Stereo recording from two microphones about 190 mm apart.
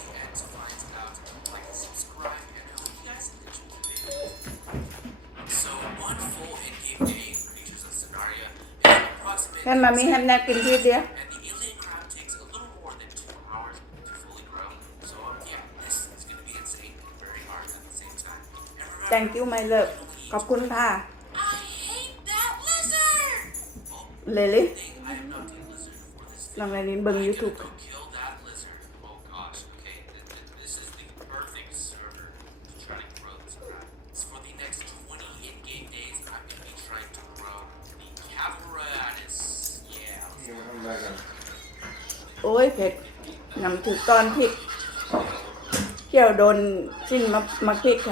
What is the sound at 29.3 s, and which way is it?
Music, 25° right (ahead or behind).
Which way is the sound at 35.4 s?
25° right (ahead or behind).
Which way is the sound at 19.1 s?
10° left (ahead or behind).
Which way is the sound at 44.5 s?
25° right (ahead or behind).